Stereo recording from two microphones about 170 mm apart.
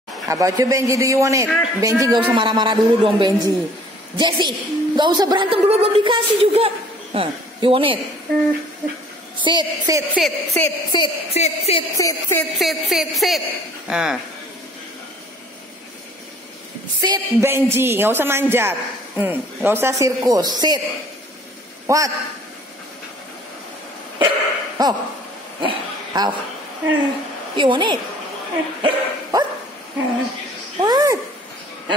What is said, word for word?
How about you, Benji? Do you want it? Benji gak usah marah-marah dulu dong, Benji. Jessie, gak usah berantem dulu, belum dikasih juga. Huh, you want it? Sit, sit, sit, sit, sit, sit, sit, sit, sit, sit, sit, sit. Ah. Sit, Benji, gak usah manjat. Hmm, gak usah sirkus. Sit. What? Oh. How? You want it? What? What?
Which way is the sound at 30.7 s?
20° right (ahead or behind).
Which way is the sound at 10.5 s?
20° left (ahead or behind).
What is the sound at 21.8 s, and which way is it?
A man's voice, 20° right (ahead or behind).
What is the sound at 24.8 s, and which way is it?
Speech, 25° right (ahead or behind).